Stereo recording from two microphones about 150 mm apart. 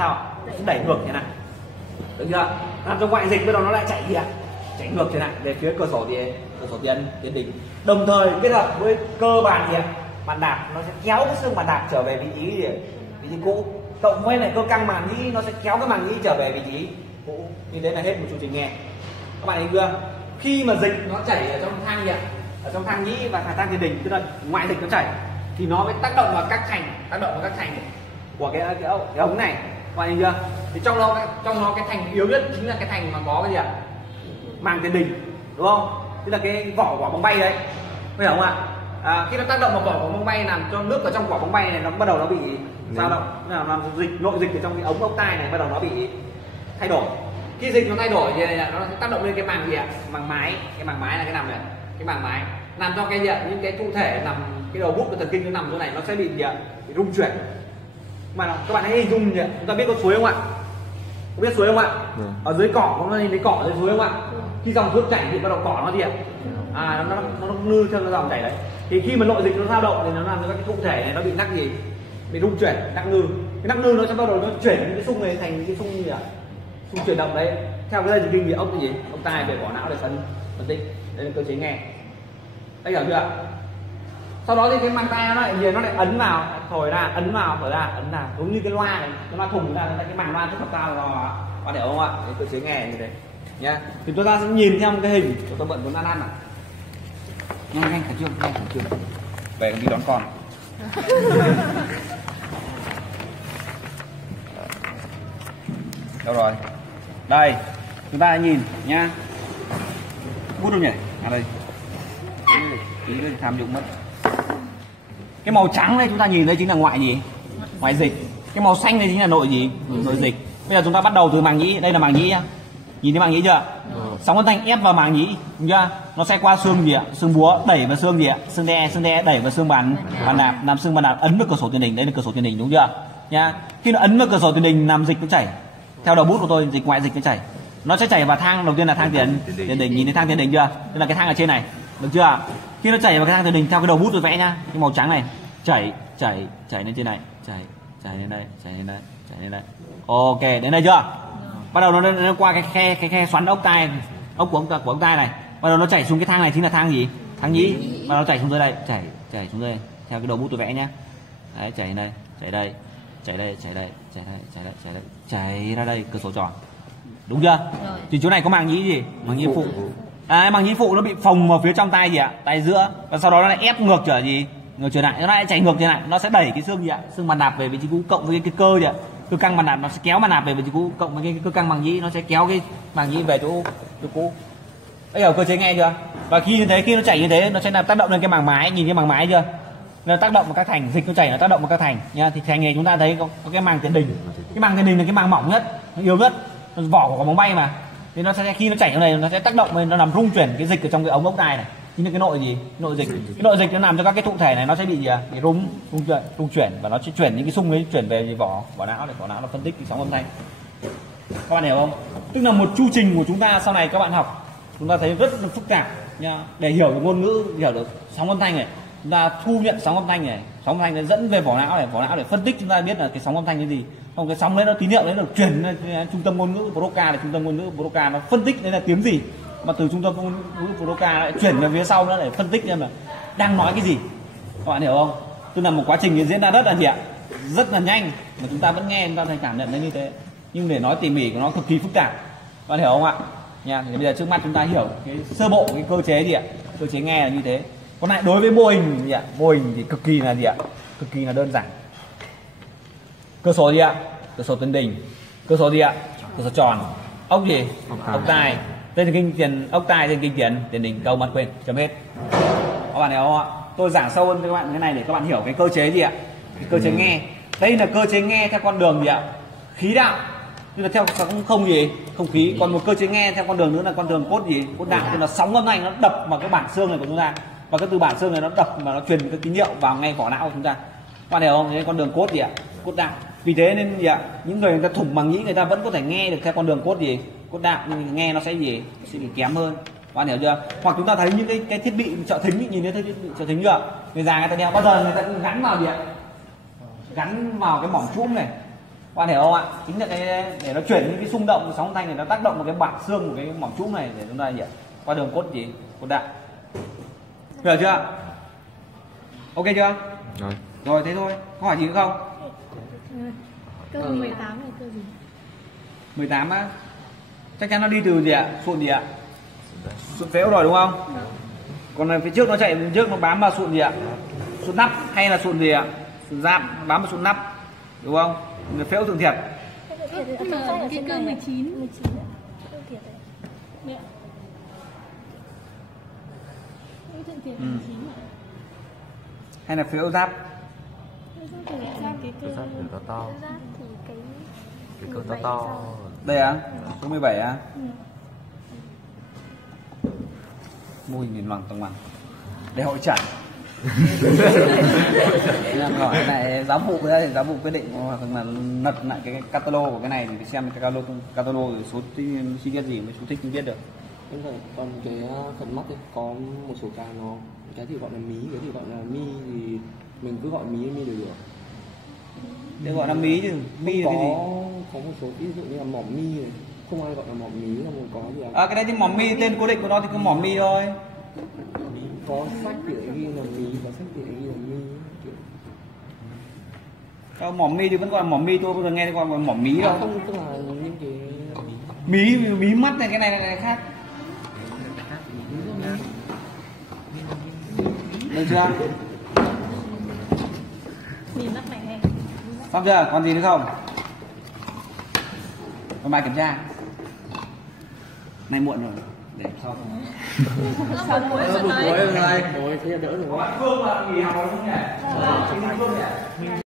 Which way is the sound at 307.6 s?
40° right (ahead or behind).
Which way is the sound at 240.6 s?
45° right (ahead or behind).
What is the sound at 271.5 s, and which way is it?
A man's voice, 40° right (ahead or behind).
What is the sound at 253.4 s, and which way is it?
A man's voice, 30° right (ahead or behind).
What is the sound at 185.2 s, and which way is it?
A man's voice, 35° right (ahead or behind).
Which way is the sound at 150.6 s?
40° right (ahead or behind).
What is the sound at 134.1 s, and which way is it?
A man's voice, 45° right (ahead or behind).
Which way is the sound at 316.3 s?
50° right (ahead or behind).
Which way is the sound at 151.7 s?
45° right (ahead or behind).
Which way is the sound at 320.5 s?
40° right (ahead or behind).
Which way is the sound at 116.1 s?
20° right (ahead or behind).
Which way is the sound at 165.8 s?
45° right (ahead or behind).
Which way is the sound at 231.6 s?
45° right (ahead or behind).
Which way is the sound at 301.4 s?
5° left (ahead or behind).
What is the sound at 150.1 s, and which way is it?
Mantra, 45° right (ahead or behind).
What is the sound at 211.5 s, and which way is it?
A man's voice, 55° right (ahead or behind).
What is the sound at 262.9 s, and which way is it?
A man's voice, 45° right (ahead or behind).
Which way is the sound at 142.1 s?
40° right (ahead or behind).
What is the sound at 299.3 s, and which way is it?
A man's voice, 35° right (ahead or behind).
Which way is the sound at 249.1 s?
20° right (ahead or behind).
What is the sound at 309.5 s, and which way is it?
Speech, 45° right (ahead or behind).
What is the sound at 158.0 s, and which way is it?
Mantra, 45° right (ahead or behind).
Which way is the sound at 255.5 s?
35° right (ahead or behind).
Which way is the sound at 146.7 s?
25° right (ahead or behind).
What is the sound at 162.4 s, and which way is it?
A man's voice, 45° right (ahead or behind).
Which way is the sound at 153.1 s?
40° right (ahead or behind).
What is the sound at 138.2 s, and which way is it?
A man's voice, 35° right (ahead or behind).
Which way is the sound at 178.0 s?
45° right (ahead or behind).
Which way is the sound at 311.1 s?
45° right (ahead or behind).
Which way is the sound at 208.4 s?
35° right (ahead or behind).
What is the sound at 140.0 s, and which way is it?
A man's voice, 30° right (ahead or behind).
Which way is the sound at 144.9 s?
40° right (ahead or behind).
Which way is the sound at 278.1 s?
50° right (ahead or behind).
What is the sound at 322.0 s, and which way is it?
A man's voice, 20° right (ahead or behind).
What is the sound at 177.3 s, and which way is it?
Speech, 35° right (ahead or behind).